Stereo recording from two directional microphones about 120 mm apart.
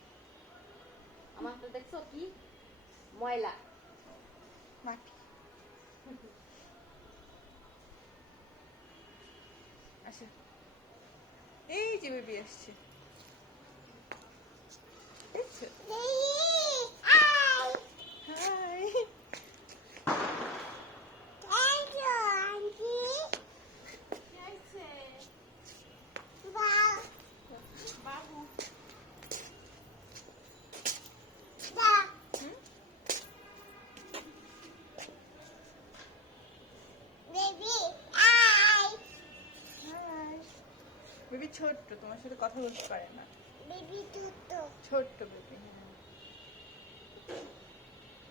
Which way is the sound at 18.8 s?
90° left.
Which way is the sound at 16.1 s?
30° left (ahead or behind).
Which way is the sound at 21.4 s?
20° left (ahead or behind).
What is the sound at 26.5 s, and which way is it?
Babbling, 35° left (ahead or behind).